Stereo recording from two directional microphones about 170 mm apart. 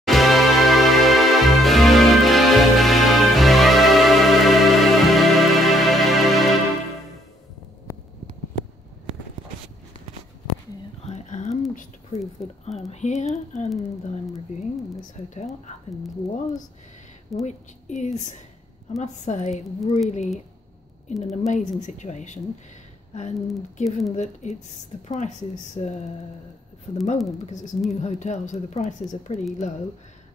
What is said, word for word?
Just to prove that I'm here and I'm reviewing this hotel, Athens Was, which is, I must say, really in an amazing situation, and given that it's the prices uh, for the moment, because it's a new hotel, so the prices are pretty low,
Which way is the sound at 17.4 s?
45° left (ahead or behind).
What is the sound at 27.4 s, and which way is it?
A woman's voice, 45° left (ahead or behind).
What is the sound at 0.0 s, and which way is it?
Music, centre (ahead or behind).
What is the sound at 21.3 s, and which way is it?
A woman's voice, 45° left (ahead or behind).